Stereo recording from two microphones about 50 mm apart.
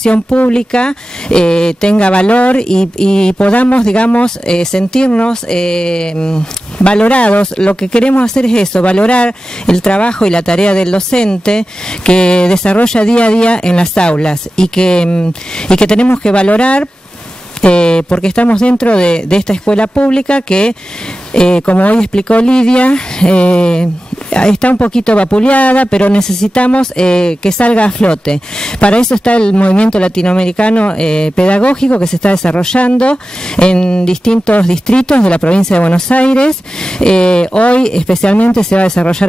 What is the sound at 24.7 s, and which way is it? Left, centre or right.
Speech, left.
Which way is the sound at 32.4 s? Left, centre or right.
Centre.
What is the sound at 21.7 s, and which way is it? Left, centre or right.
Speech, left.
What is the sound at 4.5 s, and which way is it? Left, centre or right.
Speech, centre.